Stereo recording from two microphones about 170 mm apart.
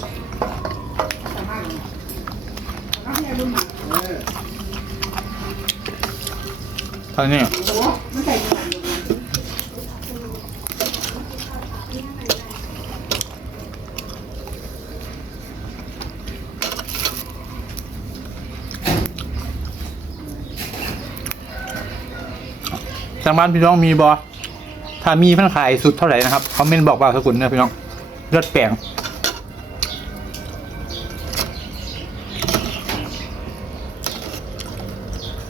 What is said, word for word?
อันนี้ทางบ้านพี่น้องมีบอถ้ามีเพิ่งขายสุดเท่าไหร่นะครับคอมเมนต์บอกบ่าวสกุลนะพี่น้องเลือดแปลง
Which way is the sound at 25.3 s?
5° left (ahead or behind).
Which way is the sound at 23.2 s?
5° left (ahead or behind).